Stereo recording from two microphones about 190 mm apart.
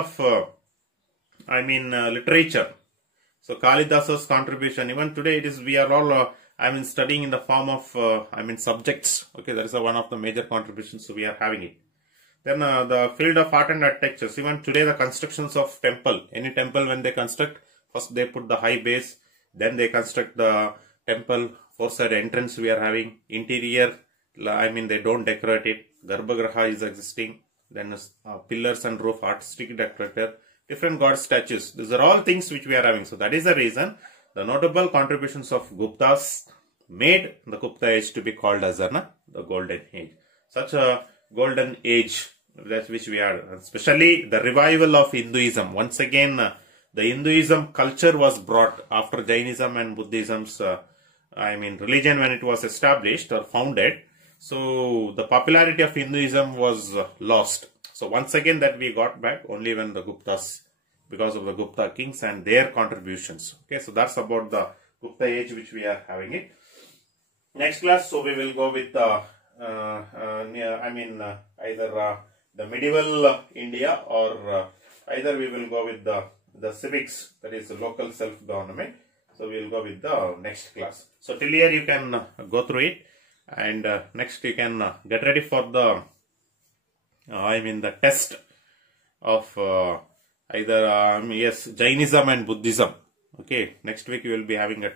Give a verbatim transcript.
of, uh, I mean, uh, literature. So Kalidasa's contribution, even today it is, we are all, uh, I mean, studying in the form of, uh, I mean, subjects. Okay, that is uh, one of the major contributions, so we are having it. Then uh, the field of art and architecture. Even today the constructions of temple, any temple when they construct, first they put the high base, then they construct the temple, four-side entrance we are having, interior, I mean they don't decorate it, Garbhagriha is existing, then uh, pillars and roof, artistic decorator, different god statues. These are all things which we are having. So that is the reason the notable contributions of Guptas made the Gupta age to be called as uh, the golden age. Such a golden age that which we are, especially the revival of Hinduism. Once again, uh, the Hinduism culture was brought after Jainism and Buddhism's, uh, I mean, religion when it was established or founded. So the popularity of Hinduism was uh, lost. So once again that we got back only when the Guptas, because of the Gupta kings and their contributions. Okay, so that's about the Gupta age which we are having it. Next class, so we will go with the, uh, uh, I mean, uh, either uh, the medieval uh, India or uh, either we will go with the, the civics, that is the local self-government. So we will go with the next class. So till here you can uh, go through it, and uh, next you can uh, get ready for the, uh, I mean the test of uh, either, um, yes, Jainism and Buddhism. Okay, next week you will be having a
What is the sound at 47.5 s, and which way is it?
Speech, 50° right (ahead or behind).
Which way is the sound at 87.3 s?
45° right (ahead or behind).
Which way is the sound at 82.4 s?
50° right (ahead or behind).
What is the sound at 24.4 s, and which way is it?
Speech, 50° right (ahead or behind).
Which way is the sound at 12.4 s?
50° right (ahead or behind).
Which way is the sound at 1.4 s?
55° right (ahead or behind).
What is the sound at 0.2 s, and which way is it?
Speech, 55° right (ahead or behind).